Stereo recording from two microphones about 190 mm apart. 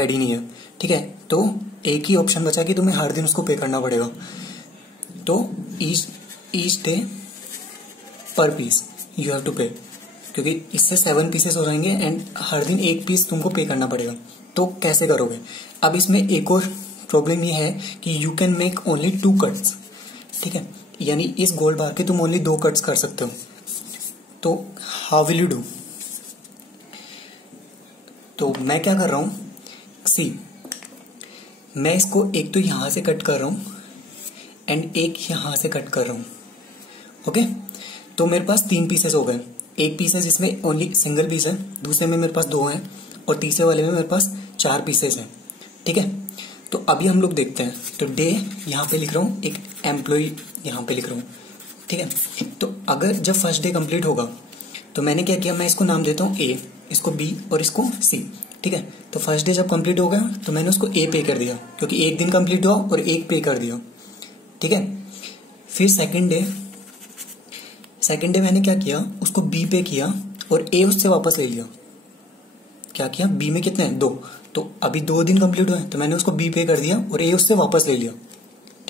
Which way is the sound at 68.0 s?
35° left (ahead or behind).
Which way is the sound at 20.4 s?
25° left (ahead or behind).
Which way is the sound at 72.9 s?
25° left (ahead or behind).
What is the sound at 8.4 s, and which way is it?
A woman's voice, 25° left (ahead or behind).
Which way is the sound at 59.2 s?
30° left (ahead or behind).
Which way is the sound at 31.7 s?
30° left (ahead or behind).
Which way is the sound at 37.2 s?
30° left (ahead or behind).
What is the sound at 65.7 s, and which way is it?
Speech, 30° left (ahead or behind).